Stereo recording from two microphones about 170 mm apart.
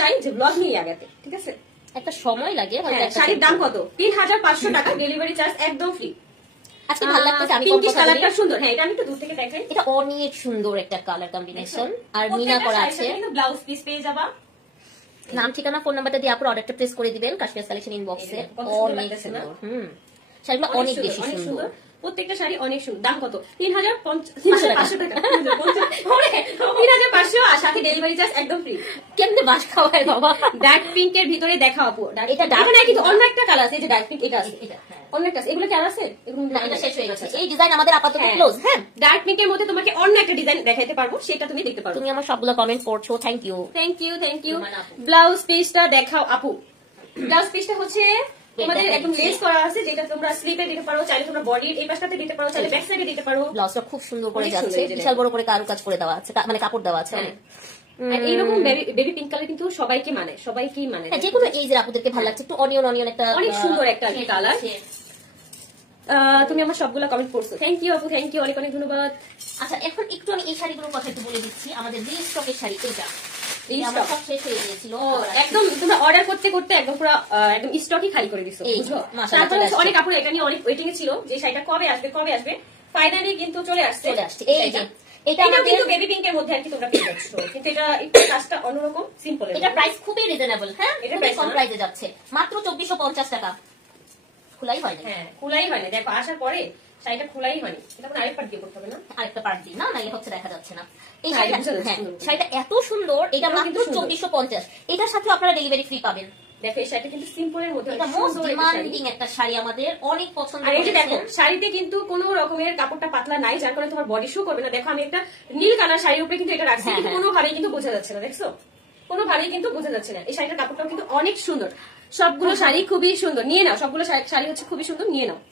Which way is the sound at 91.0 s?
15° right (ahead or behind).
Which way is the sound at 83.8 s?
10° right (ahead or behind).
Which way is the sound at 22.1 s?
20° right (ahead or behind).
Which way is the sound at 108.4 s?
20° right (ahead or behind).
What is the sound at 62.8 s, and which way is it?
A woman's voice, 20° right (ahead or behind).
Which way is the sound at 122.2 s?
20° right (ahead or behind).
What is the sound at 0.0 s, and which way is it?
A woman's voice, 20° right (ahead or behind).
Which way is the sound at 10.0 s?
20° right (ahead or behind).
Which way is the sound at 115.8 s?
20° right (ahead or behind).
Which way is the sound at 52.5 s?
20° right (ahead or behind).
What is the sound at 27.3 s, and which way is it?
A woman's voice, 20° right (ahead or behind).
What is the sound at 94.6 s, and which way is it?
A woman's voice, 15° right (ahead or behind).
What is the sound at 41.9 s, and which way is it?
A woman's voice, 10° right (ahead or behind).